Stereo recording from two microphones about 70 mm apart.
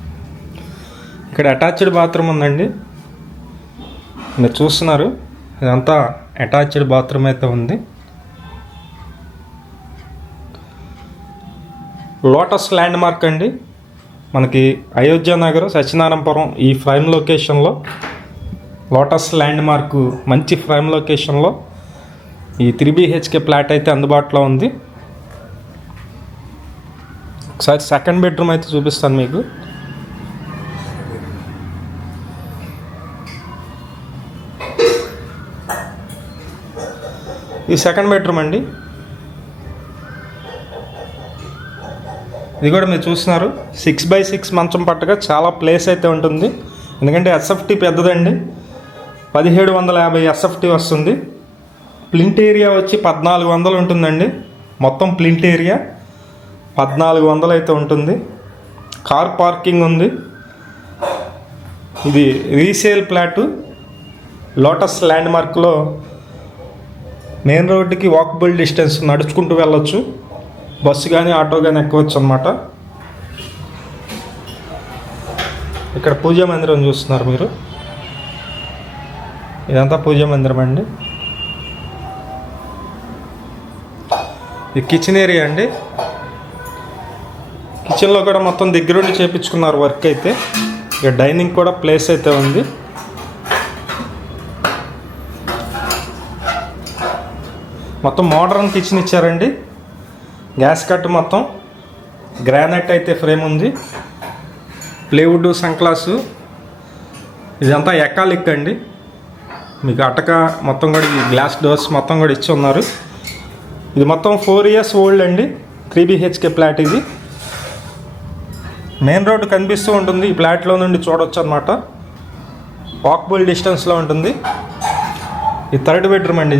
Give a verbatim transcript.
ఇక్కడ attached bathroom ఉందండి, మీరు చూస్తున్నారు ఇదంతా అటాచ్డ్ బాత్రూమ్ అయితే ఉంది. లోటస్ ల్యాండ్ మార్క్ అండి, మనకి అయోధ్య నగర్ సత్యనారాయణపురం ఈ ప్రైమ్ లొకేషన్లో లోటస్ ల్యాండ్ మార్క్ మంచి ప్రైమ్ లొకేషన్లో ఈ త్రీ బిహెచ్కే ఫ్లాట్ అయితే అందుబాటులో ఉంది. ఒకసారి సెకండ్ బెడ్రూమ్ అయితే చూపిస్తాను మీకు. ఈ సెకండ్ బెడ్రూమ్ అండి, ఇది కూడా మీరు చూస్తున్నారు సిక్స్ బై సిక్స్ మంచం పట్టగా చాలా ప్లేస్ అయితే ఉంటుంది. ఎందుకంటే ఎస్ఎఫ్టీ పెద్దదండి, పదిహేడు వందల యాభై ఎస్ఎఫ్టీ వస్తుంది. ప్లింట్ ఏరియా వచ్చి పద్నాలుగు వందలు ఉంటుందండి. మొత్తం ప్లింట్ ఏరియా పద్నాలుగు వందలు అయితే ఉంటుంది. కార్ పార్కింగ్ ఉంది. ఇది resale plot lotus land మార్క్లో main రోడ్డుకి వాకబుల్ డిస్టెన్స్, నడుచుకుంటూ వెళ్ళొచ్చు. బస్సు కానీ ఆటో కానీ ఎక్కవచ్చు అన్నమాట. ఇక్కడ పూజా మందిరం చూస్తున్నారు మీరు, ఇదంతా పూజా మందిరం అండి. ఇది కిచెన్ ఏరియా అండి. కిచెన్లో కూడా మొత్తం దగ్గరుండి చేయించుకున్నారు వర్క్ అయితే. ఇక డైనింగ్ కూడా ప్లేస్ అయితే ఉంది. మొత్తం మోడర్న్ కిచెన్ ఇచ్చారండి. గ్యాస్ కట్ మొత్తం గ్రానైట్ అయితే ఫ్రేమ్ ఉంది. ప్లేవుడ్ సన్గ్లాసు, ఇదంతా ఎకాలిక్ అండి. మీకు అటక మొత్తం కూడా ఈ గ్లాస్ డోర్స్ మొత్తం కూడా ఇచ్చి ఉన్నారు. ఇది మొత్తం ఫోర్ ఇయర్స్ ఓల్డ్ అండి. త్రీ బిహెచ్కే ఫ్లాట్ ఇది. మెయిన్ రోడ్డు కనిపిస్తూ ఉంటుంది, ఈ ఫ్లాట్లో నుండి చూడవచ్చు అనమాట. వాకబుల్ డిస్టెన్స్లో ఉంటుంది. ఈ థర్డ్ బెడ్రూమ్ అండి.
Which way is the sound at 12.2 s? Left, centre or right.
Centre.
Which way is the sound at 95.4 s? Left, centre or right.
Left.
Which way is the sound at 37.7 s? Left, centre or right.
Centre.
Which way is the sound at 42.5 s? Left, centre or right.
Centre.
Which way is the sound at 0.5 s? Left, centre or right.
Centre.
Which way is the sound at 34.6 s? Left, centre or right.
Centre.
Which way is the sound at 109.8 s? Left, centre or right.
Centre.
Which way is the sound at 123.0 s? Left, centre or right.
Centre.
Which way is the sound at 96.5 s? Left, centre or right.
Left.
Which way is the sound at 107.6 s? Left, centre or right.
Centre.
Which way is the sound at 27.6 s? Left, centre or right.
Centre.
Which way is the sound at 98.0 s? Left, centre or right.
Centre.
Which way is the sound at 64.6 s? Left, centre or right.
Centre.